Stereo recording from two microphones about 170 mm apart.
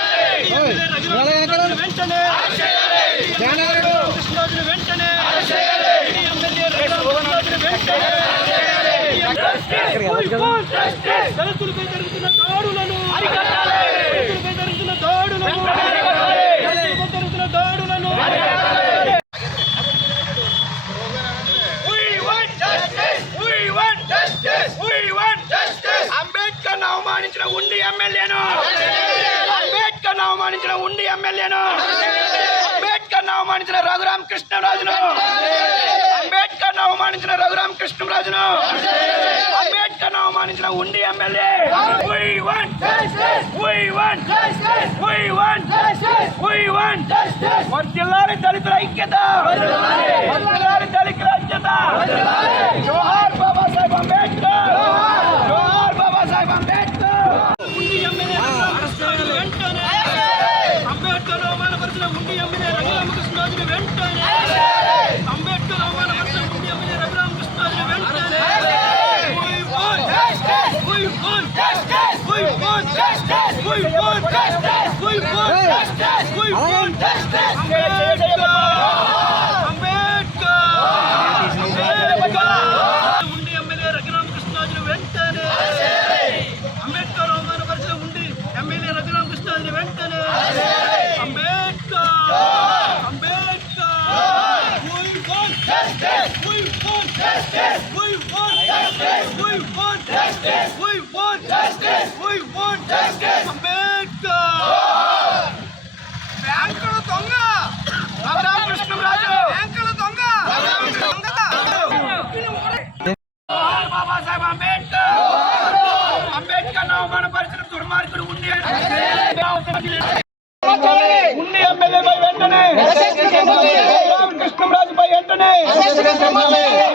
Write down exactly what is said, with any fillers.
వెంటనే కృష్ణరాజును వెంటనే దళితులపై జరుగుతున్న దాడులను దళితులపై జరుగుతున్న దాడులను దళితులపై జరుగుతున్న దాడులను అంబేద్కర్ అవమానించిన ఉండి ఎమ్మెల్యేను అంబేద్కర్ అవమానించిన ఉండి ఎమ్మెల్యేను అంబేద్కర్ అవమానించిన రఘురామ కృష్ణరాజును అంబేద్కర్ అవమానించిన రఘురామ కృష్ణరాజును అంబేద్కర్ అవమానించిన ఉండి MLA We want justice. We want justice. We want justice. We want justice. వర్ధిల్లాలి దళితుల ఐక్యత. వర్ధిల్లాలి దళితుల ఐక్యత. జోహార్ బాబా సాహెబ్ అంబేద్కర్. జోహార్ బాబా సాహెబ్ అంబేద్కర్. ఉండి ఎమ్మెల్యే కృష్ణరాజును వెంటనే అంబేద్కర్ అవమానపరిచిన ఉండి ఎమ్మెల్యే రఘురామ కృష్ణరాజును వెంటనే అంబేద్కర్ అవమానపరిచిన ఉండి ఎమ్మెల్యే రఘురామ కృష్ణరాజును వెంటనే We want justice. We want justice. We want justice. We want justice. We want justice. Ambedkar. Ambedkar. Ambedkar. Undi MLA Raghurama కృష్ణరాజును వెంటనే అంబేద్కర్ అవమానపరిచిన ఉండి ఎమ్మెల్యే రఘురామ కృష్ణరాజును వెంటనే Ambedkar. Ambedkar. We want justice. We want justice. We want justice. We want justice. We want justice. We want justice. Ambedkar. బ్యాంకుల దొంగ రఘురామ కృష్ణరాజు బ్యాంకుల దొంగ దొంగ బాబా సాహెబ్ అంబేద్కర్. అంబేద్కర్ అవమానపరిచిన దుర్మార్గుడు ఉండి ఉండి ఎమ్మెల్యేపై వెంటనే రఘురామ కృష్ణరాజుపై వెంటనే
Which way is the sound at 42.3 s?
5° right (ahead or behind).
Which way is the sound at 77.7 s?
5° right (ahead or behind).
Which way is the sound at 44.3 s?
30° right (ahead or behind).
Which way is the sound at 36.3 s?
Centre (ahead or behind).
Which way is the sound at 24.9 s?
10° left (ahead or behind).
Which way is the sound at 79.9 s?
Centre (ahead or behind).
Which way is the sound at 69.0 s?
10° right (ahead or behind).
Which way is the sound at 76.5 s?
30° right (ahead or behind).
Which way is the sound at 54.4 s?
35° right (ahead or behind).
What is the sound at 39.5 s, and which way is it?
A man's voice, 15° left (ahead or behind).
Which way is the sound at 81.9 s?
Centre (ahead or behind).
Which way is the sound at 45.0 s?
5° right (ahead or behind).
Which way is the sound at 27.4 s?
10° left (ahead or behind).